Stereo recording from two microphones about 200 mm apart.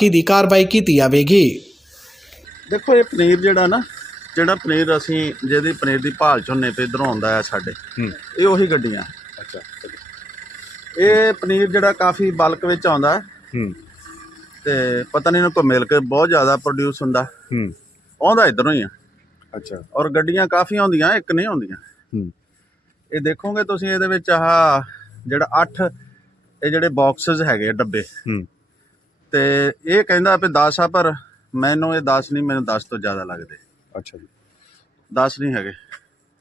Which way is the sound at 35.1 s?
5° left (ahead or behind).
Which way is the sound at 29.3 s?
10° left (ahead or behind).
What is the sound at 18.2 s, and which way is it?
Speech, 10° left (ahead or behind).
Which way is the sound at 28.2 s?
25° left (ahead or behind).